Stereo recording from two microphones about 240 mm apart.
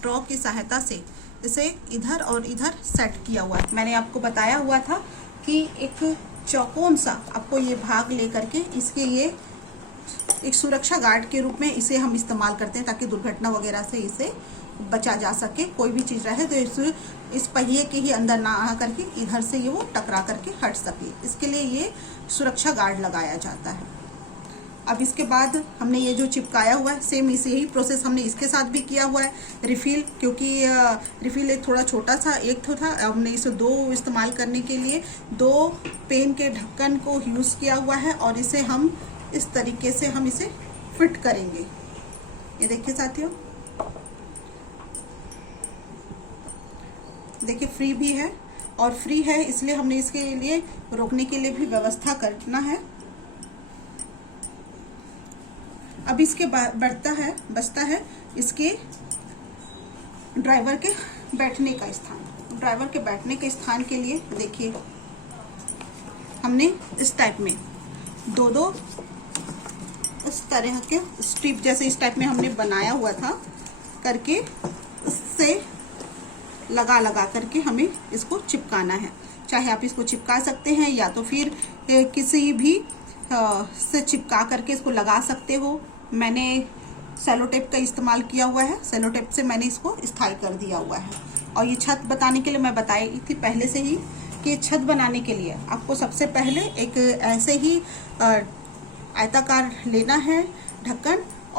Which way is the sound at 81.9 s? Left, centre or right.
Right.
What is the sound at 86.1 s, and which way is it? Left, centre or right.
A woman's voice, right.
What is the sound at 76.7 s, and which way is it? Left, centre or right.
Speech, right.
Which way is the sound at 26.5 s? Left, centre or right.
Right.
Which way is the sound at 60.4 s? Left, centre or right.
Right.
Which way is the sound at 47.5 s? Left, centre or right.
Right.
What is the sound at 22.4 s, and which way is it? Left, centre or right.
Speech, right.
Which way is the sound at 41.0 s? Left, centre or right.
Right.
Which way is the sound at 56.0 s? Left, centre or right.
Right.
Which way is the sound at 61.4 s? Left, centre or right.
Right.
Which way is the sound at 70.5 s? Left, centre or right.
Right.